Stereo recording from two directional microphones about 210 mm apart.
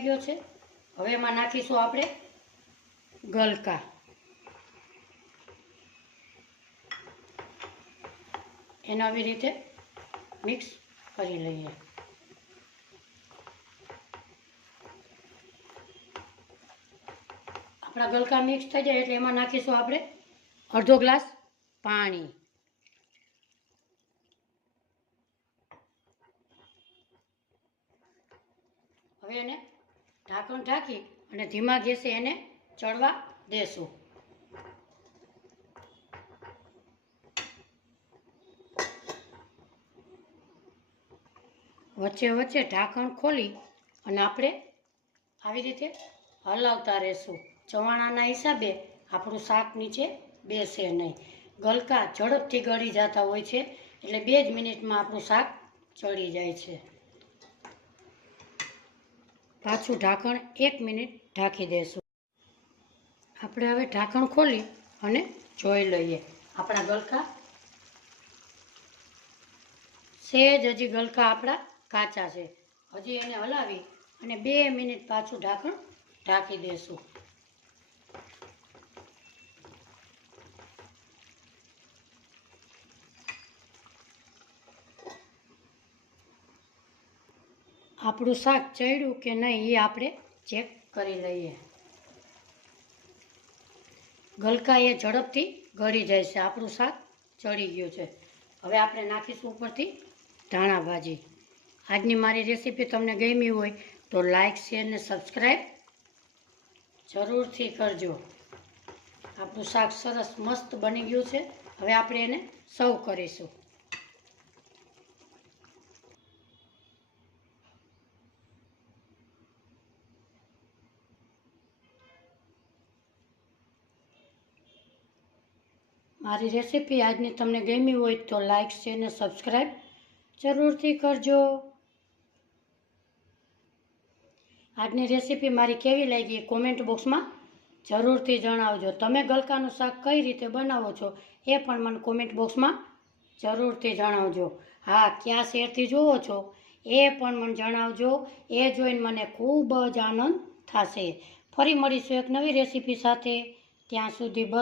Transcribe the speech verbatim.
ગયો છે। હવે એમાં નાખીશું આપણે ગલકા। એને આવી રીતે મિક્સ કરી લઈએ। આપણા ગલકા મિક્સ થઈ જાય એટલે એમાં નાખીશું આપણે અડધો ગ્લાસ પાણી। હવે એને ઢાંકણ ઢાંકી અને ધીમા ગેસે એને ચડવા દેશું। વચ્ચે વચ્ચે ઢાંકણ ખોલી અને આપણે આવી રીતે હલાવતા રહેશું। ચવાણાના હિસાબે આપણું શાક નીચે બેસે નહીં। ગલકા ઝડપથી ગળી જતા હોય છે એટલે બે જ મિનિટમાં આપણું શાક ચડી જાય છે। પાછું ઢાંકણ એક મિનિટ ઢાંકી દેશું। આપણે હવે ઢાંકણ ખોલી અને જોઈ લઈએ આપણા ગલકા સહેજ હજી ગલકા આપણા કાચા છે। હજી એને હલાવી અને બે મિનિટ પાછું ઢાંકણ ઢાંકી દેશું। આપણું શાક ચડ્યું કે નહીં એ આપણે ચેક કરી લઈએ। ગલકા એ ઝડપથી ગળી જાય છે। આપણું શાક ચડી ગયું છે। હવે આપણે નાખીશું ઉપરથી ધાણા ભાજી। આજની મારી રેસીપી તમને ગમી હોય તો લાઈક શેર ને સબસ્ક્રાઈબ જરૂરથી કરજો। આપણું શાક સરસ મસ્ત બની ગયું છે। હવે આપણે એને સર્વ કરીશું। મારી રેસીપી આજની તમને ગમી હોય તો લાઈક શેર ને સબસ્ક્રાઈબ જરૂરથી કરજો। આજની રેસીપી મારી કેવી લાગી કોમેન્ટ બોક્સમાં જરૂરથી જણાવજો। તમે ગલકાનું શાક કઈ રીતે બનાવો છો એ પણ મને કોમેન્ટ બોક્સમાં જરૂરથી જણાવજો। હા, કયા શહેરથી જુઓ છો એ પણ મને જણાવજો। એ જોઈને મને ખૂબ જ આનંદ થશે। ફરી મળીશું એક નવી રેસીપી સાથે। ત્યાં સુધી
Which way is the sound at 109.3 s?
55° left (ahead or behind).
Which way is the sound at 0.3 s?
55° left (ahead or behind).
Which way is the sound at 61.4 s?
25° left (ahead or behind).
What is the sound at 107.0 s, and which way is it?
Speech, 55° left (ahead or behind).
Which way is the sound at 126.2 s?
40° left (ahead or behind).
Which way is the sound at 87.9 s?
30° left (ahead or behind).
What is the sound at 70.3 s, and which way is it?
Speech, 55° left (ahead or behind).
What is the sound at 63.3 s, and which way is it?
A woman's voice, 45° left (ahead or behind).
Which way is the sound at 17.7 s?
55° left (ahead or behind).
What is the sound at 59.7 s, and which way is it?
A woman's voice, 45° left (ahead or behind).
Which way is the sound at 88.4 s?
40° left (ahead or behind).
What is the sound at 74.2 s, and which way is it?
Speech, 55° left (ahead or behind).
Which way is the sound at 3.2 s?
40° left (ahead or behind).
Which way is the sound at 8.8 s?
55° left (ahead or behind).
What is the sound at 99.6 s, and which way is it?
A woman's voice, 50° left (ahead or behind).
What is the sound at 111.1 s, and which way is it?
A woman's voice, 60° left (ahead or behind).